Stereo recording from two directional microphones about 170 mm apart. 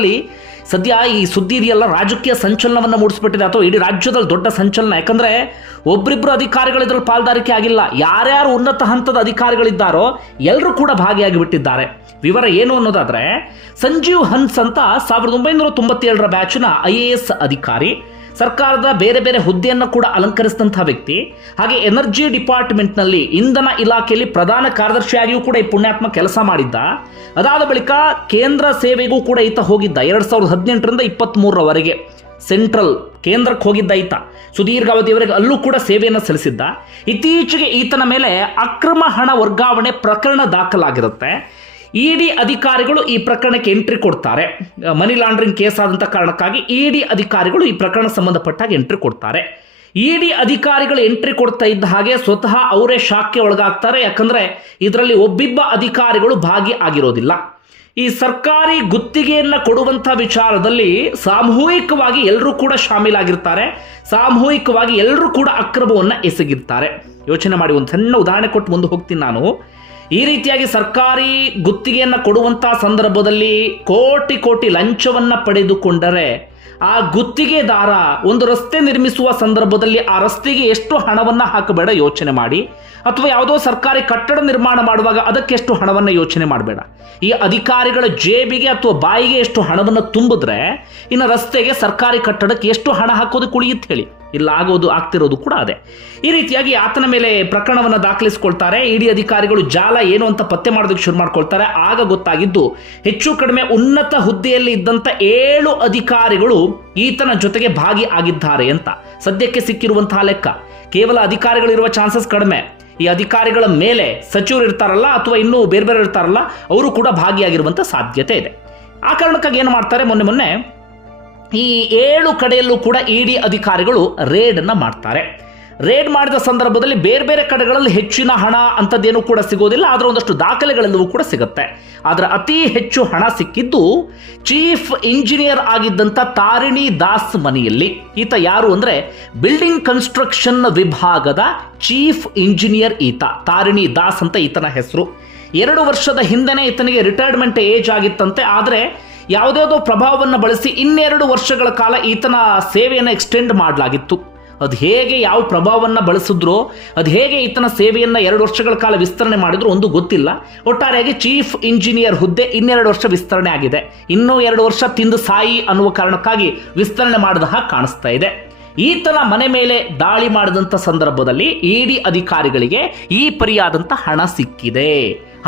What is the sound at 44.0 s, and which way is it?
Speech, 35° left (ahead or behind).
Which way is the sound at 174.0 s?
20° left (ahead or behind).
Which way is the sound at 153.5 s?
30° left (ahead or behind).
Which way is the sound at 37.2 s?
20° left (ahead or behind).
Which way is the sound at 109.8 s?
40° left (ahead or behind).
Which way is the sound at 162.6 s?
15° left (ahead or behind).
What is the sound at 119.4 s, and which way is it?
A man's voice, 25° left (ahead or behind).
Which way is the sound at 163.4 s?
25° left (ahead or behind).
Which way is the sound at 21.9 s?
25° left (ahead or behind).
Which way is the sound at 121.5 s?
25° left (ahead or behind).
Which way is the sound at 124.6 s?
30° left (ahead or behind).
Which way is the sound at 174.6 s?
40° left (ahead or behind).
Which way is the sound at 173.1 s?
10° left (ahead or behind).